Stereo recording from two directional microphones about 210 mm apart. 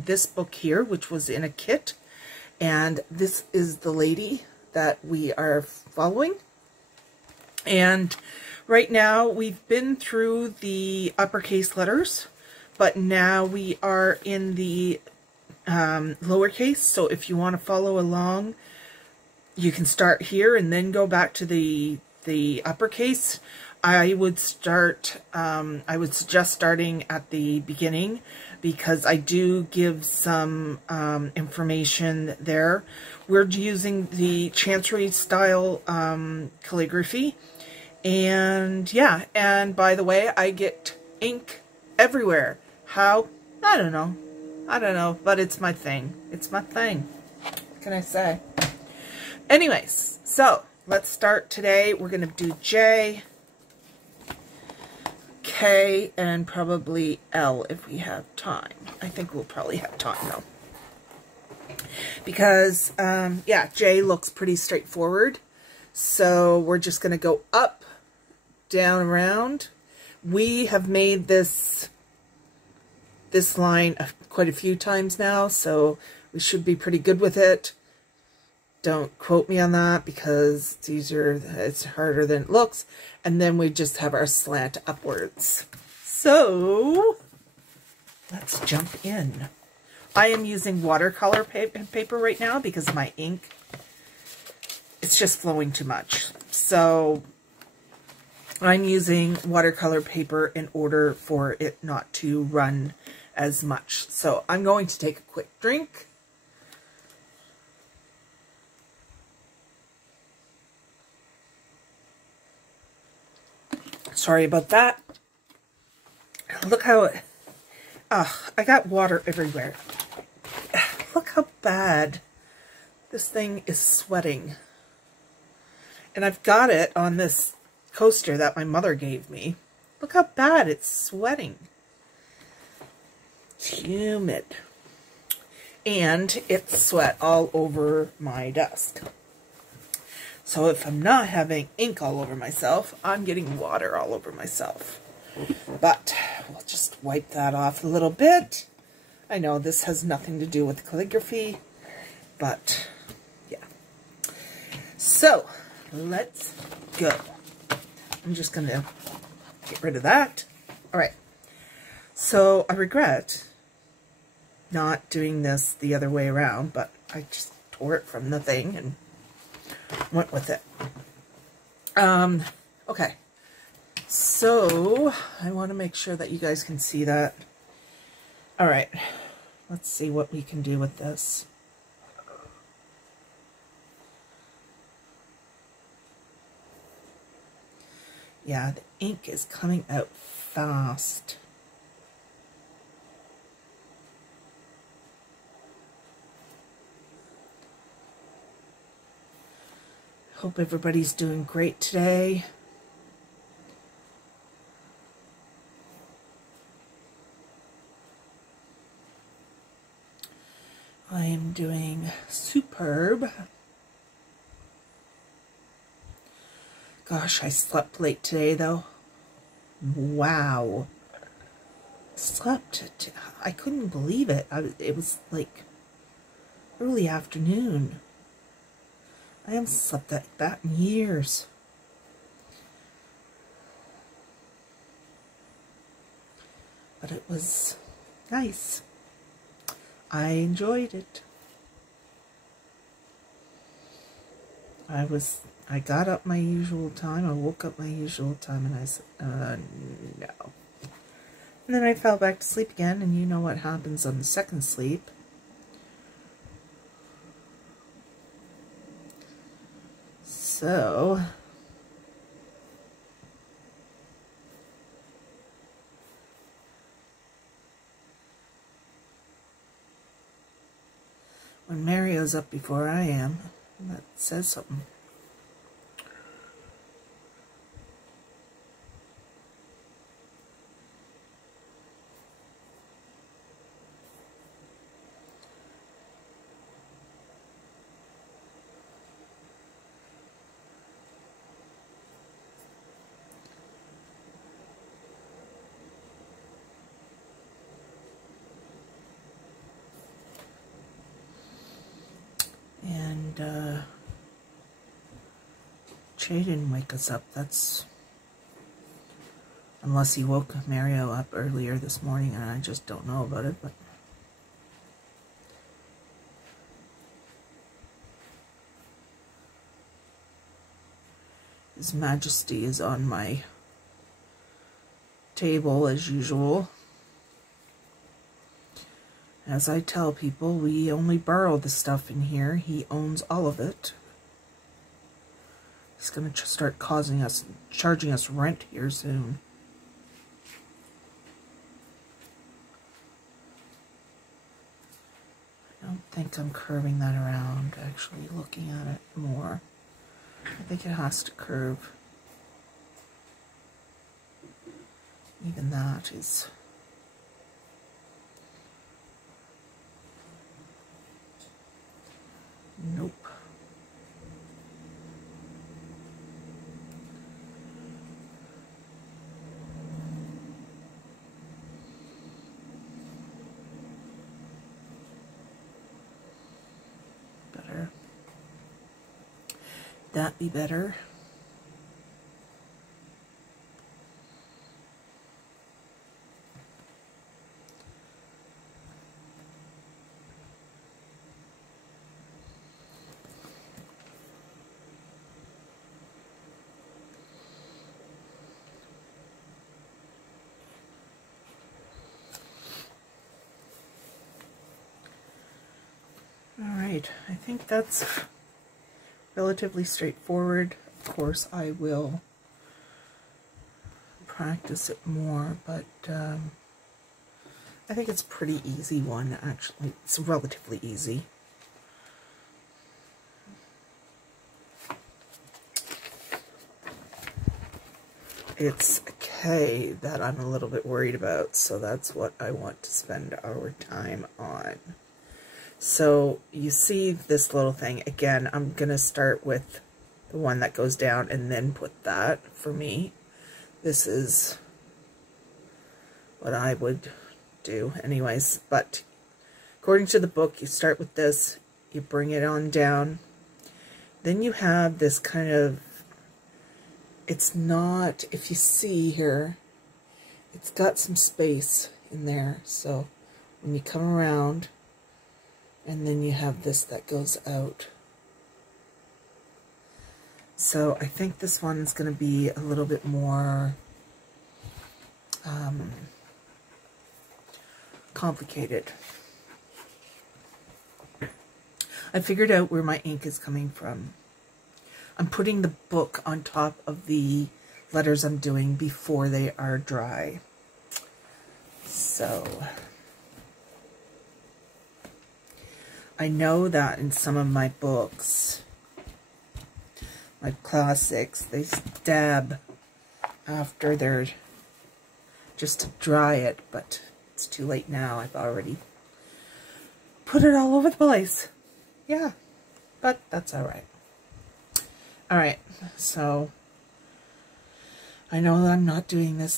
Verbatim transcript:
this book here, which was in a kit. And this is the lady that we are following. And right now we've been through the uppercase letters, but now we are in the um, lowercase. So if you want to follow along, you can start here and then go back to the the uppercase. I would start, um, I would suggest starting at the beginning, because I do give some um, information there. We're using the Chancery style um, calligraphy. And yeah, and by the way, I get ink everywhere. How? I don't know. I don't know, but it's my thing. It's my thing. What can I say? Anyways, so let's start today. We're going to do J, K, and probably L if we have time. I think we'll probably have time though. Because, um, yeah, J looks pretty straightforward. So we're just going to go up, down, around. We have made this, this line quite a few times now, so we should be pretty good with it. Don't quote me on that, because it's easier, it's harder than it looks. And then we just have our slant upwards. So let's jump in. I am using watercolor paper right now because my ink, it's just flowing too much. So I'm using watercolor paper in order for it not to run as much. So I'm going to take a quick drink. Sorry about that. Look how it, oh, I got water everywhere. Look how bad this thing is sweating. And I've got it on this coaster that my mother gave me. Look how bad it's sweating. It's humid. And it's sweat all over my desk. So if I'm not having ink all over myself, I'm getting water all over myself. But we'll just wipe that off a little bit. I know this has nothing to do with calligraphy, but yeah. So let's go. I'm just going to get rid of that. All right. So I regret not doing this the other way around, but I just tore it from the thing and went with it. Um, okay. So I want to make sure that you guys can see that. All right. Let's see what we can do with this. Yeah, the ink is coming out fast. Hope everybody's doing great today. I am doing superb. Gosh, I slept late today though. Wow. Slept. I couldn't believe it. I, it was like early afternoon. I haven't slept like that in years. But it was nice. I enjoyed it. I was, I got up my usual time. I woke up my usual time and I said, uh, no. And then I fell back to sleep again, and you know what happens on the second sleep. So, When Mario's up before I am, that says something. And uh, Trey didn't wake us up. That's unless he woke Mario up earlier this morning, and I just don't know about it. But His Majesty is on my table as usual. As I tell people, we only borrow the stuff in here. He owns all of it. He's going to start causing us, charging us rent here soon. I don't think I'm curving that around, actually looking at it more. I think it has to curve. Even that is... Nope. Better. That be better. I think that's relatively straightforward. Of course, I will practice it more, but um, I think it's a pretty easy one, actually. It's relatively easy. It's a K that I'm a little bit worried about, so that's what I want to spend our time on. So you see this little thing. Again, I'm going to start with the one that goes down and then put that for me. This is what I would do anyways. But according to the book, you start with this, you bring it on down. Then you have this kind of, it's not, if you see here, it's got some space in there. So when you come around, and then you have this that goes out. So I think this one is going to be a little bit more um, complicated. I figured out where my ink is coming from. I'm putting the book on top of the letters I'm doing before they are dry. So... I know that in some of my books, my classics, they dab after they're just to dry it, but it's too late now. I've already put it all over the place. Yeah, but that's all right. All right, so I know that I'm not doing this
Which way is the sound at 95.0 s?
10° left (ahead or behind).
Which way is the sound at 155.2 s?
15° left (ahead or behind).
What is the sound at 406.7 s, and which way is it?
Speech, 15° left (ahead or behind).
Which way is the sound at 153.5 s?
10° left (ahead or behind).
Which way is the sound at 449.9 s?
10° left (ahead or behind).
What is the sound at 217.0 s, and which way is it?
Speech, 25° left (ahead or behind).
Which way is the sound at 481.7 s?
15° left (ahead or behind).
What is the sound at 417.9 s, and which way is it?
Speech, 15° left (ahead or behind).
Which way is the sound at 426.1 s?
45° left (ahead or behind).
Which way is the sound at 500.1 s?
15° left (ahead or behind).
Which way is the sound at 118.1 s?
Centre (ahead or behind).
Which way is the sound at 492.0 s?
10° left (ahead or behind).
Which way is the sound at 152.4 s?
10° left (ahead or behind).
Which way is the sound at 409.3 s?
15° left (ahead or behind).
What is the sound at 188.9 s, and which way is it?
Speech, 20° left (ahead or behind).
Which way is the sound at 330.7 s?
15° left (ahead or behind).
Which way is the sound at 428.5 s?
10° left (ahead or behind).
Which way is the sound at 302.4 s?
15° left (ahead or behind).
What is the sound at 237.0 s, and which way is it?
Speech, 20° left (ahead or behind).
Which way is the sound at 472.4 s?
15° left (ahead or behind).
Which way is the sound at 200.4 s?
20° left (ahead or behind).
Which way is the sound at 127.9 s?
5° left (ahead or behind).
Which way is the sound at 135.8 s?
5° left (ahead or behind).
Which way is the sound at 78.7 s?
20° left (ahead or behind).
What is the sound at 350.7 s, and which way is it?
Speech, 15° left (ahead or behind).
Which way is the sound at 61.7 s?
5° left (ahead or behind).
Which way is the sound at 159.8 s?
10° left (ahead or behind).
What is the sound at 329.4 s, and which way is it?
Speech, 15° left (ahead or behind).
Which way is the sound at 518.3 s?
20° left (ahead or behind).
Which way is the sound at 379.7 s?
10° left (ahead or behind).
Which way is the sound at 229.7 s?
20° left (ahead or behind).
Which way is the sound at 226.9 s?
20° left (ahead or behind).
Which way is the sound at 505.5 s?
15° left (ahead or behind).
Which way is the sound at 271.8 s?
20° left (ahead or behind).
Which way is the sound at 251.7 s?
10° left (ahead or behind).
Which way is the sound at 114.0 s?
Centre (ahead or behind).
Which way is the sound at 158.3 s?
10° left (ahead or behind).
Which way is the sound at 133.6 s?
10° right (ahead or behind).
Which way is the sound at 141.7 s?
Centre (ahead or behind).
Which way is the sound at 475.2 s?
15° left (ahead or behind).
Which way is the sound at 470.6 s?
10° left (ahead or behind).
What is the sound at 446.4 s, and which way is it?
Speech, 10° left (ahead or behind).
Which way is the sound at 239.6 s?
20° left (ahead or behind).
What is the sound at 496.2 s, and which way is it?
Speech, 10° left (ahead or behind).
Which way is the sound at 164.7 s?
10° left (ahead or behind).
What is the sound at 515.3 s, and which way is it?
Speech, 20° left (ahead or behind).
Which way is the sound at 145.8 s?
15° right (ahead or behind).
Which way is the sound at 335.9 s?
15° left (ahead or behind).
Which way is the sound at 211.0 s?
20° left (ahead or behind).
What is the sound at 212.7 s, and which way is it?
Speech, 20° left (ahead or behind).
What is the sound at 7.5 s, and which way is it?
Speech, 5° left (ahead or behind).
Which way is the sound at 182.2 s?
30° left (ahead or behind).